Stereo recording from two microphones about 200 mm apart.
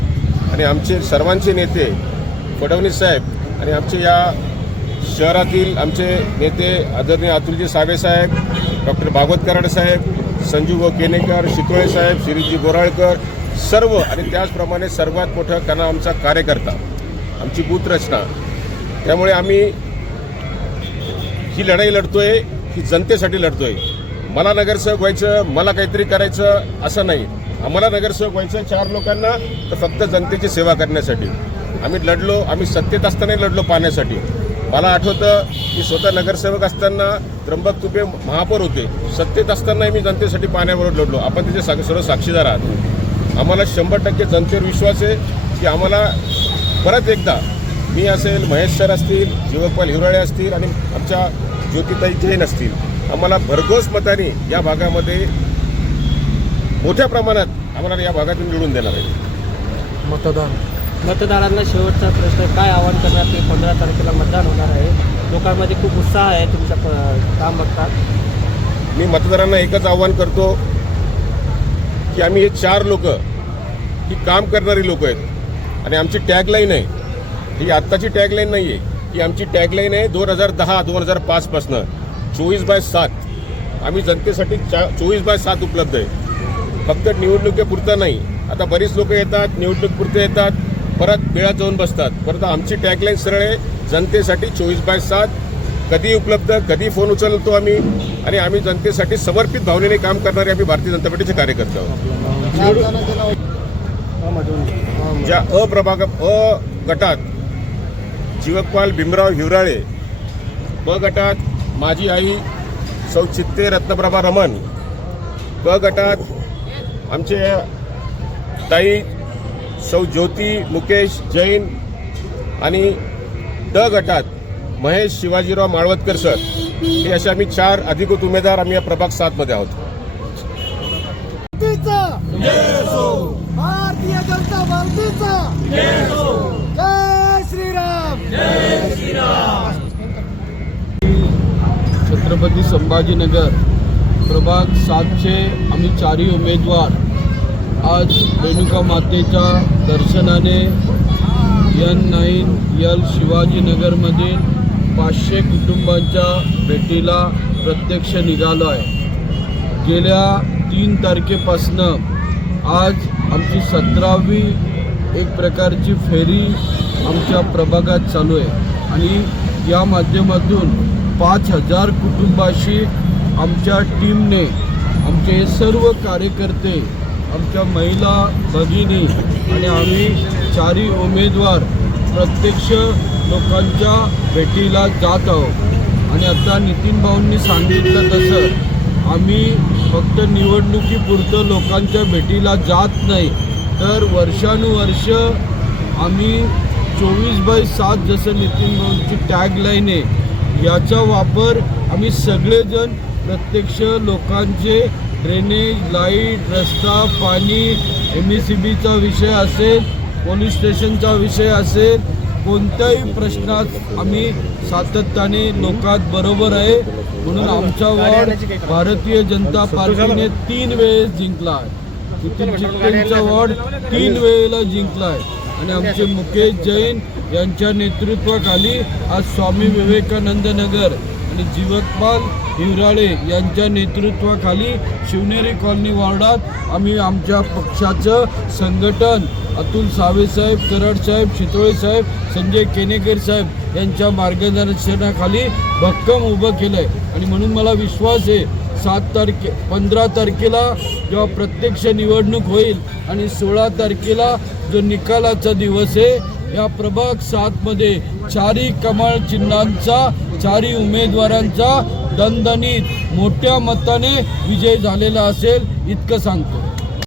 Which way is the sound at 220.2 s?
25° left (ahead or behind).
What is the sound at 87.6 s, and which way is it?
Speech, 20° left (ahead or behind).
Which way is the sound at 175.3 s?
25° left (ahead or behind).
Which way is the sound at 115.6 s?
15° left (ahead or behind).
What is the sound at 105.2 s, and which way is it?
Speech, 15° left (ahead or behind).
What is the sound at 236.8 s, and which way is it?
Speech, 20° left (ahead or behind).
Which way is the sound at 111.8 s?
25° left (ahead or behind).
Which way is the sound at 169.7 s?
20° left (ahead or behind).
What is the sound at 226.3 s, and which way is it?
Speech, 25° left (ahead or behind).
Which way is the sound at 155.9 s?
30° left (ahead or behind).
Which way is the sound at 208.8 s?
25° left (ahead or behind).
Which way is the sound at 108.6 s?
15° left (ahead or behind).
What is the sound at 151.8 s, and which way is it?
Speech, 30° left (ahead or behind).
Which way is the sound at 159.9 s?
25° left (ahead or behind).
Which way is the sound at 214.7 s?
25° left (ahead or behind).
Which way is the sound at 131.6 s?
20° left (ahead or behind).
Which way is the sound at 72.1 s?
20° left (ahead or behind).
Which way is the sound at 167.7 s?
20° left (ahead or behind).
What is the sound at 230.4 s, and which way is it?
Speech, 30° left (ahead or behind).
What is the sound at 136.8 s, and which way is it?
Child singing, 20° left (ahead or behind).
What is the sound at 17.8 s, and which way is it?
Speech, 20° left (ahead or behind).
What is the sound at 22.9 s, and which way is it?
Speech, 20° left (ahead or behind).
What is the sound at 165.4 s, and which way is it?
Speech, 20° left (ahead or behind).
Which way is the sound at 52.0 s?
15° left (ahead or behind).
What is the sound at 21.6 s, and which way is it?
Speech, 20° left (ahead or behind).